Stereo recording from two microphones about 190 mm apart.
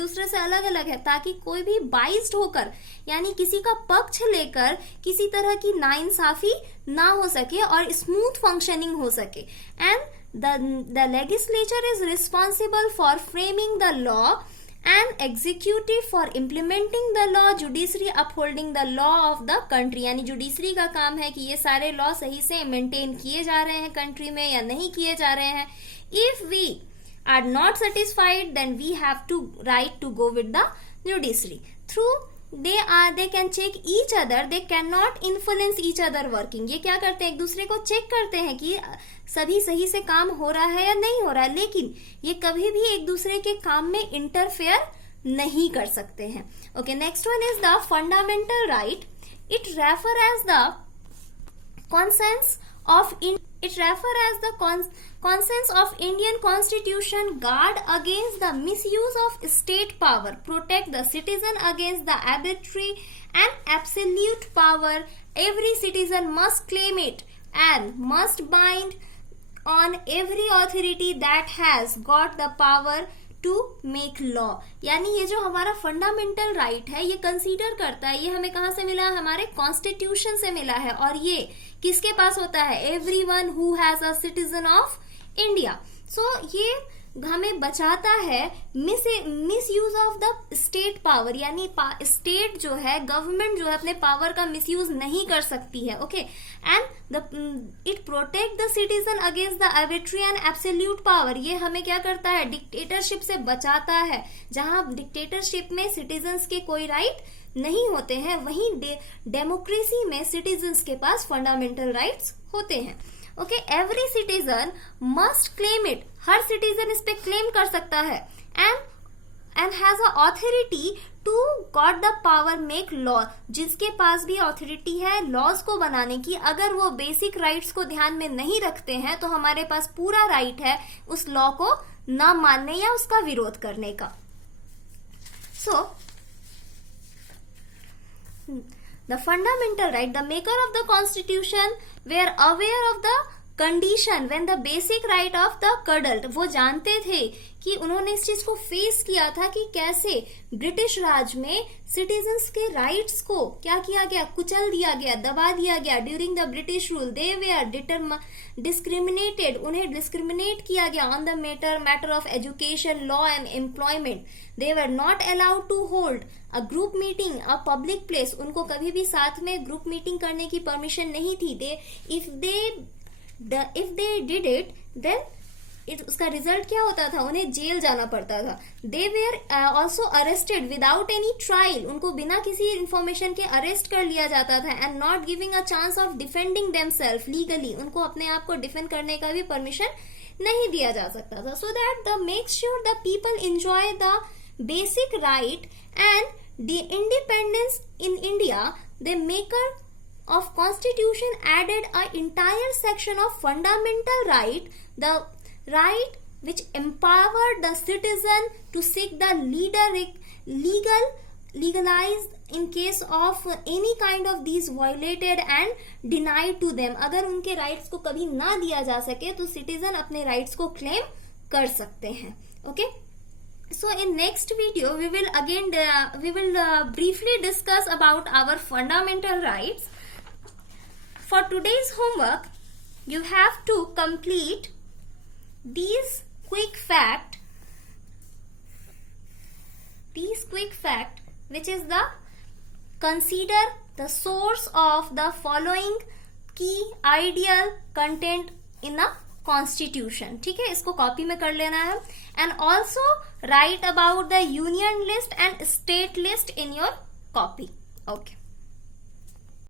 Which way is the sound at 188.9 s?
45° left (ahead or behind).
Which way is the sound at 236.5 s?
40° left (ahead or behind).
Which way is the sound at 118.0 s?
45° left (ahead or behind).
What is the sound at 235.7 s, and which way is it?
Speech, 40° left (ahead or behind).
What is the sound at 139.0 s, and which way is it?
A woman's voice, 45° left (ahead or behind).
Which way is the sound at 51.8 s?
50° left (ahead or behind).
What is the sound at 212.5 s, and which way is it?
A woman's voice, 50° left (ahead or behind).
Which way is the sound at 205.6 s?
45° left (ahead or behind).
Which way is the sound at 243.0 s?
45° left (ahead or behind).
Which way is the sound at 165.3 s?
45° left (ahead or behind).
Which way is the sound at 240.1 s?
45° left (ahead or behind).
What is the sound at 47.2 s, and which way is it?
Speech, 50° left (ahead or behind).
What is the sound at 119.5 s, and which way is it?
A woman's voice, 45° left (ahead or behind).